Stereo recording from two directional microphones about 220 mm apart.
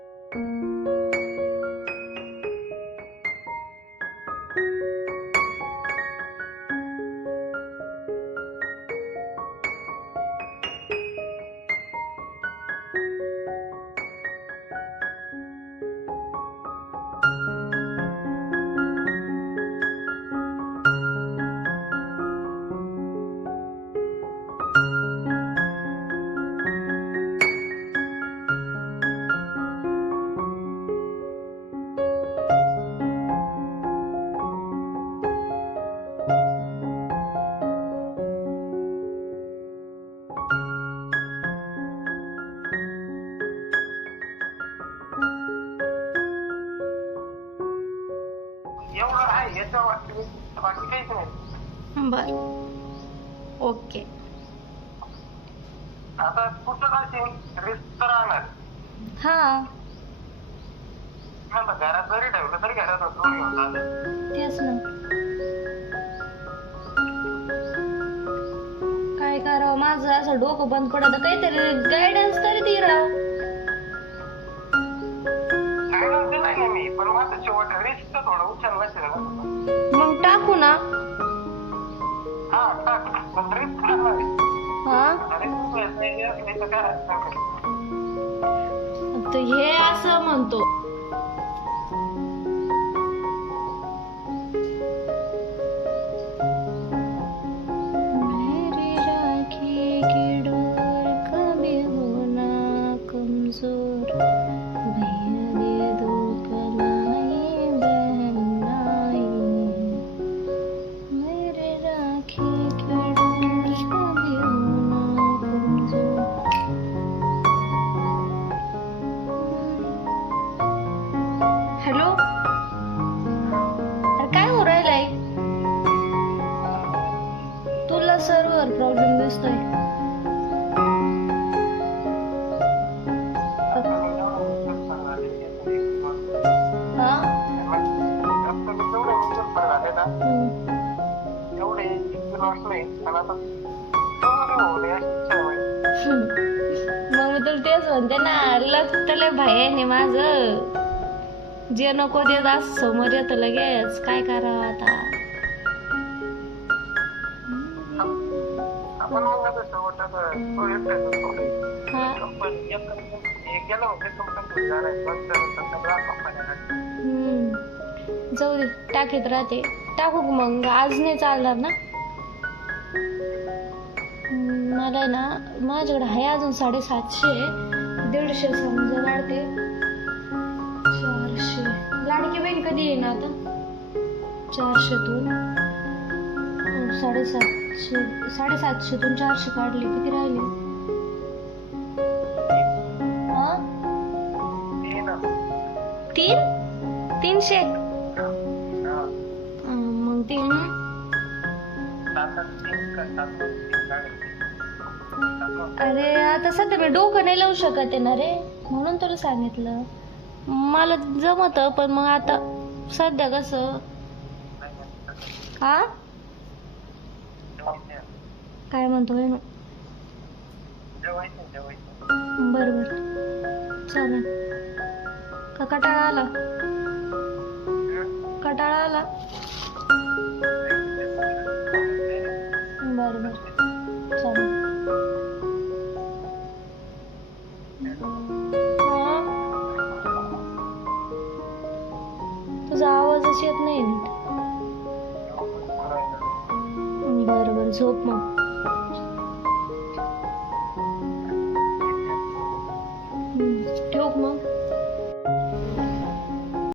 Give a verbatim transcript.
बर ओके. आता कुठं जायचे रेस्टॉरंट? हा घरात जरी ठेवलं तरी घरात होतो. तेच ना काय करावं, माझं असं डोकं बंद पडत. काहीतरी गायडन्स तरी दे राव. गायडन्स दिलाय ना मी, पण माझं शेवट रिस्क थोडं उचललं असेल. मग टाकू ना. हा टाक. रिस्क हे असं म्हणतो. मेरी राखी की डोर कभी होना कमजोर, भैया दे दो कलाई बहन नाई. मेरे राखी की डोर कभी होना कमजोर. हॅलो, अरे काय हो राहिलाय? तुला सर्व्हर प्रॉब्लेम दिसतोय. हा मग तुला तेच म्हणते ना, लग्न भाई माझं जे नको ते दास समोर येत लगेच. काय करावं आता? जाऊ दे, टाकीत राहते. टाकू मग. आज नाही चालणार ना मला ना. माझ्याकडे आहे अजून साडेसातशे. दीडशे समजा काढते. चारशे. लाडकी बहीण कधी येईन आता? चारशेतून साडेसातशे साडेसातशेतून चारशे काढले. किती राहिले? हा तीन तीनशे. मग तीन अरे आता सध्या मी डोकं नाही लावू शकत आहे ना रे, म्हणून तुला सांगितलं. मला जमत पण मग आता सध्या कसं. हा काय म्हणतो? बरोबर चालेल. का कटाळा आला? कटाळा आला? बरोबर चालेल. तुझा आवाजच येत नाही नीट. बरोबर झोप मग. ठेवू मग.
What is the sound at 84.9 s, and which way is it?
Speech, 40° right (ahead or behind).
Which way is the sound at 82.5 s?
35° right (ahead or behind).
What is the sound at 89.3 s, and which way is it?
Speech, 35° right (ahead or behind).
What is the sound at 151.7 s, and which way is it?
Speech, 35° right (ahead or behind).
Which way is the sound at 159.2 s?
25° right (ahead or behind).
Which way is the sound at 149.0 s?
35° right (ahead or behind).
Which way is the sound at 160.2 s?
20° right (ahead or behind).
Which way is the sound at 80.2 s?
40° right (ahead or behind).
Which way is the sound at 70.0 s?
35° right (ahead or behind).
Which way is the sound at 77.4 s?
30° right (ahead or behind).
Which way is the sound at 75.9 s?
35° right (ahead or behind).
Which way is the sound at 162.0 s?
25° right (ahead or behind).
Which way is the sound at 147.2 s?
25° right (ahead or behind).